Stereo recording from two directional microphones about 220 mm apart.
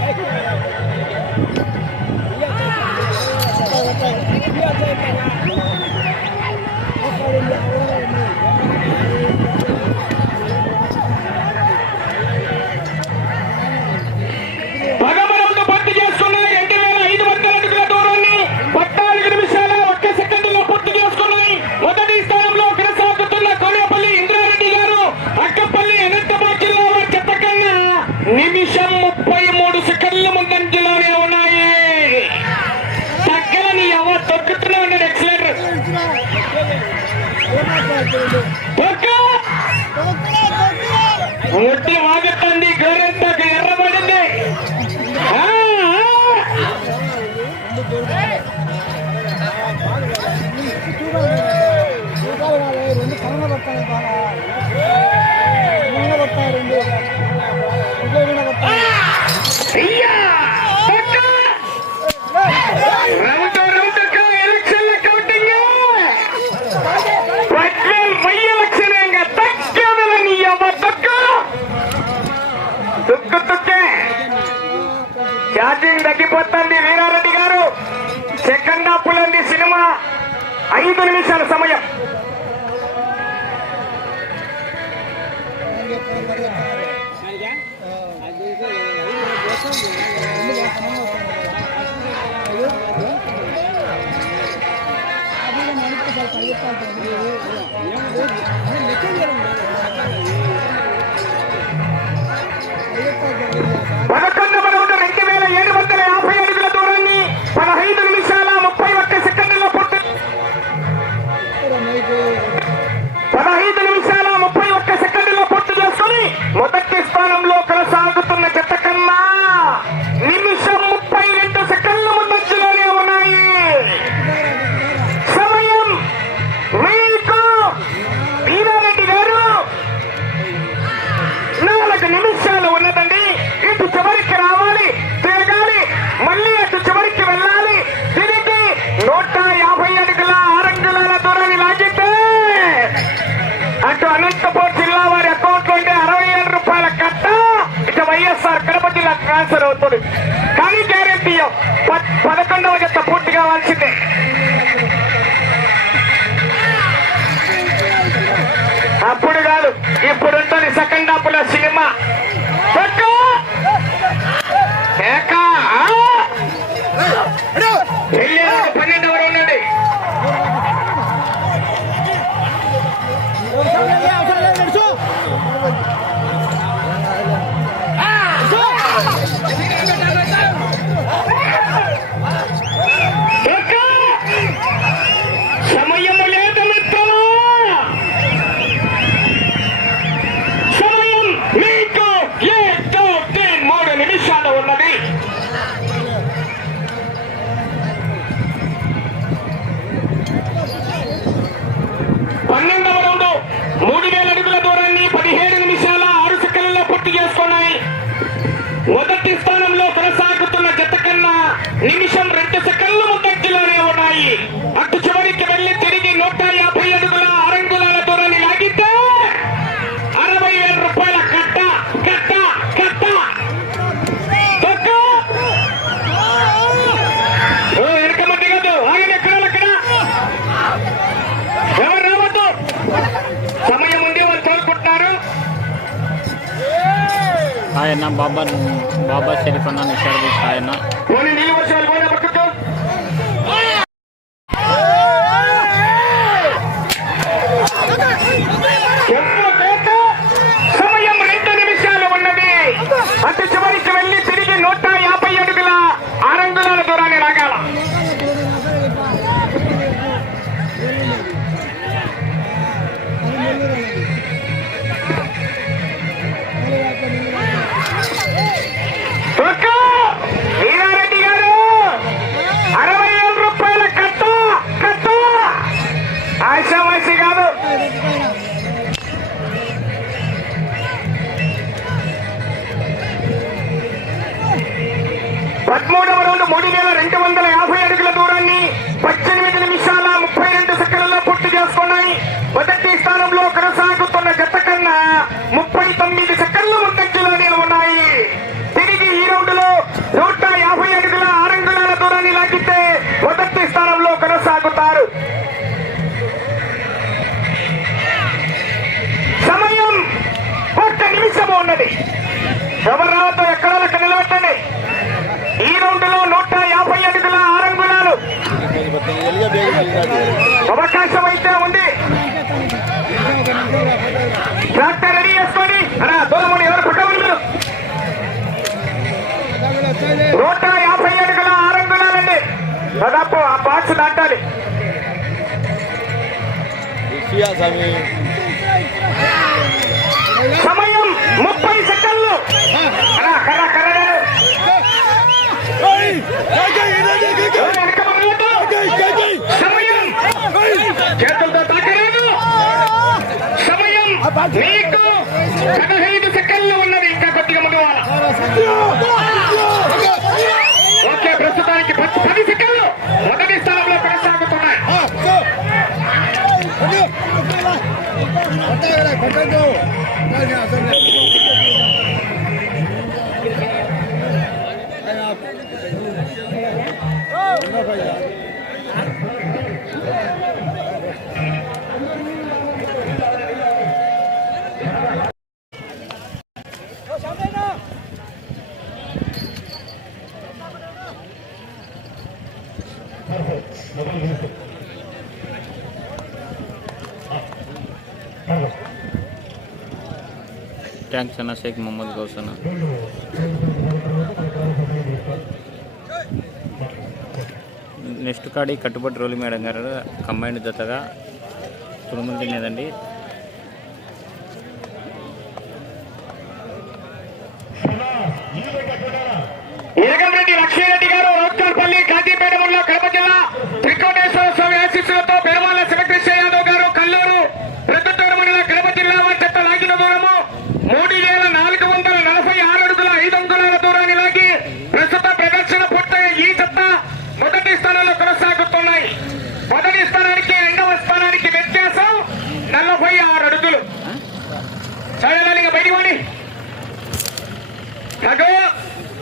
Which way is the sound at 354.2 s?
25° left (ahead or behind).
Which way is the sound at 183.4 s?
35° left (ahead or behind).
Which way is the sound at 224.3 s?
35° left (ahead or behind).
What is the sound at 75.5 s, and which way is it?
A man's voice, 10° right (ahead or behind).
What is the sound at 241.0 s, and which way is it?
A man's voice, 40° left (ahead or behind).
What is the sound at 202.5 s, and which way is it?
Meow, 25° left (ahead or behind).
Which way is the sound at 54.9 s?
20° left (ahead or behind).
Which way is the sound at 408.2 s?
10° left (ahead or behind).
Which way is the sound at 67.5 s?
10° left (ahead or behind).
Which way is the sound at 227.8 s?
35° left (ahead or behind).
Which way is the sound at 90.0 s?
50° right (ahead or behind).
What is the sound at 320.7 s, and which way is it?
A man's voice, 10° right (ahead or behind).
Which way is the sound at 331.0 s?
15° right (ahead or behind).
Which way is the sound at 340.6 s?
10° right (ahead or behind).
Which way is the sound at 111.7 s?
50° right (ahead or behind).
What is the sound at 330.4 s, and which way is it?
Music, 10° right (ahead or behind).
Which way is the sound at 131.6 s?
15° right (ahead or behind).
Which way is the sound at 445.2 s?
50° left (ahead or behind).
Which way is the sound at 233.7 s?
40° left (ahead or behind).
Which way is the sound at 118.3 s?
15° right (ahead or behind).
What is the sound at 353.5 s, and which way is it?
Chatter, 45° left (ahead or behind).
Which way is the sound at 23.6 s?
25° left (ahead or behind).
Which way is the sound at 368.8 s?
40° left (ahead or behind).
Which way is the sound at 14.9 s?
30° left (ahead or behind).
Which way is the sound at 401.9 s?
5° left (ahead or behind).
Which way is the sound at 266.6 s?
50° right (ahead or behind).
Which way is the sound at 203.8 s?
25° left (ahead or behind).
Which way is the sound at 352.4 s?
20° left (ahead or behind).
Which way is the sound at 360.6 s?
50° left (ahead or behind).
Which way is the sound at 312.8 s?
10° right (ahead or behind).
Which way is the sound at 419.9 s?
35° left (ahead or behind).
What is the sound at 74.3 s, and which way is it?
Music, 50° right (ahead or behind).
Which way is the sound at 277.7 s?
45° right (ahead or behind).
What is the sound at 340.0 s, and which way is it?
Music, 15° right (ahead or behind).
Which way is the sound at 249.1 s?
35° left (ahead or behind).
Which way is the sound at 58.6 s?
Centre (ahead or behind).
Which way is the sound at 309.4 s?
10° right (ahead or behind).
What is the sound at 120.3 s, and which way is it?
Music, 15° right (ahead or behind).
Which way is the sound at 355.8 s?
45° left (ahead or behind).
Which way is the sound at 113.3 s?
10° right (ahead or behind).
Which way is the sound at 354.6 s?
45° left (ahead or behind).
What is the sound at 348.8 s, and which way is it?
Chatter, 25° left (ahead or behind).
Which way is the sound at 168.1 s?
35° left (ahead or behind).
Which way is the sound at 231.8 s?
40° left (ahead or behind).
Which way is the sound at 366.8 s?
35° left (ahead or behind).